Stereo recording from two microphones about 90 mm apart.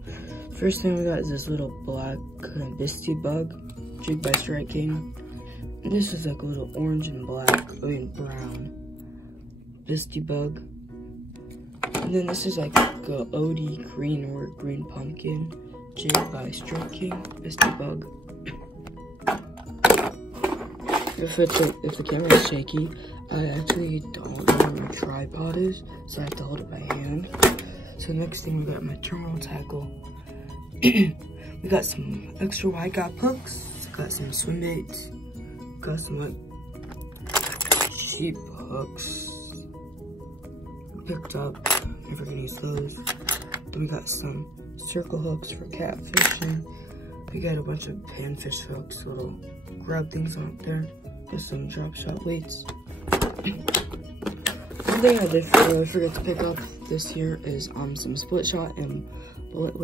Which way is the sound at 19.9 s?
10° right (ahead or behind).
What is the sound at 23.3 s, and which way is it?
Music, 50° right (ahead or behind).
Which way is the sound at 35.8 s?
30° right (ahead or behind).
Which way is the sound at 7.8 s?
35° right (ahead or behind).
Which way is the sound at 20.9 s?
55° right (ahead or behind).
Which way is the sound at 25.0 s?
35° right (ahead or behind).